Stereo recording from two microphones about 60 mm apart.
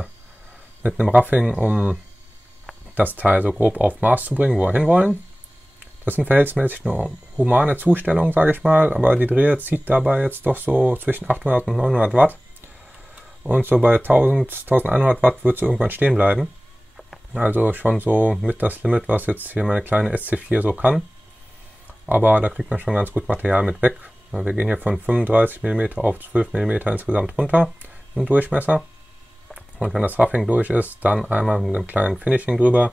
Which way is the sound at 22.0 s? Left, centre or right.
Right.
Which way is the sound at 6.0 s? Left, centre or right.
Right.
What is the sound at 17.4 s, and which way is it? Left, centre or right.
Speech, right.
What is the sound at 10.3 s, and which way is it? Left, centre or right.
Speech, right.